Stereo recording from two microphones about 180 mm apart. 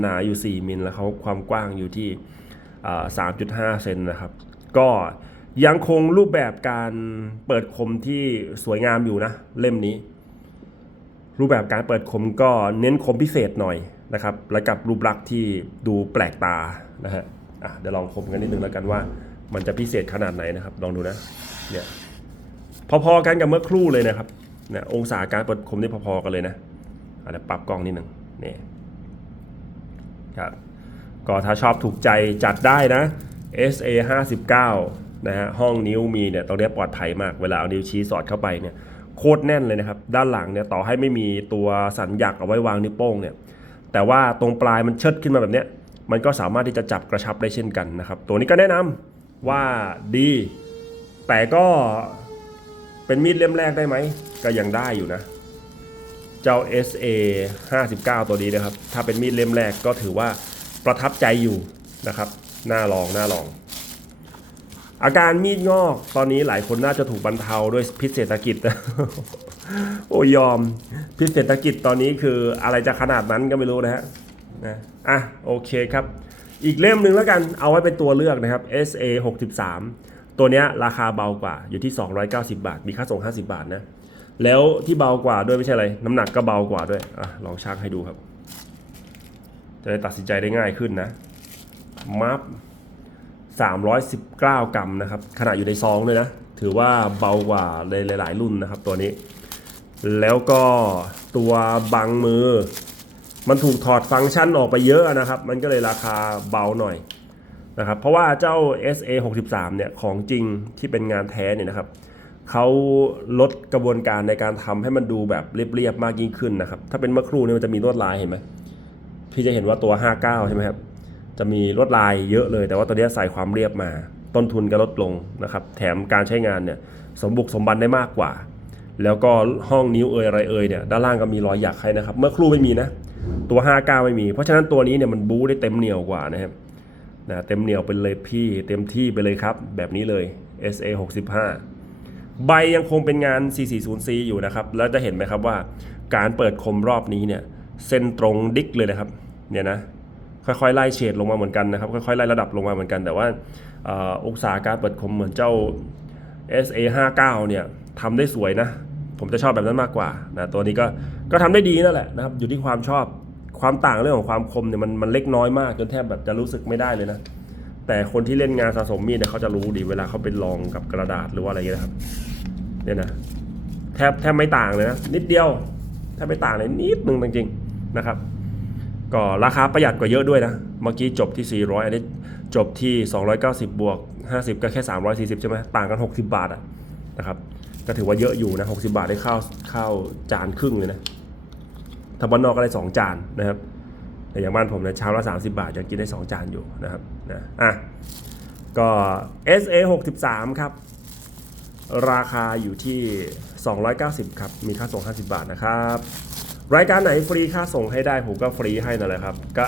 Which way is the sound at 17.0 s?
25° left (ahead or behind).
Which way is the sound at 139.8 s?
15° left (ahead or behind).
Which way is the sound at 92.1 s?
10° left (ahead or behind).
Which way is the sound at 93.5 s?
15° left (ahead or behind).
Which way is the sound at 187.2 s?
5° left (ahead or behind).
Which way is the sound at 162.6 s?
15° left (ahead or behind).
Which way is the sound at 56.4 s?
10° left (ahead or behind).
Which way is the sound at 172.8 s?
10° left (ahead or behind).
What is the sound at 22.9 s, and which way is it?
Speech, 5° left (ahead or behind).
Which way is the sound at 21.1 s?
20° right (ahead or behind).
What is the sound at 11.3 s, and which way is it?
Speech, 15° left (ahead or behind).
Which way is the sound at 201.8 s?
15° left (ahead or behind).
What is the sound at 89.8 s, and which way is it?
Speech, 10° left (ahead or behind).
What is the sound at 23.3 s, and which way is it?
Speech, 5° left (ahead or behind).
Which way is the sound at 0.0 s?
10° left (ahead or behind).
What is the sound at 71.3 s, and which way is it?
Speech, 20° left (ahead or behind).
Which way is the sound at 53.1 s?
15° left (ahead or behind).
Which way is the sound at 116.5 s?
10° left (ahead or behind).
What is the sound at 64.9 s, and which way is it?
Speech, 15° left (ahead or behind).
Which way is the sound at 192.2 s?
20° left (ahead or behind).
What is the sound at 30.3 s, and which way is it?
Speech, 10° left (ahead or behind).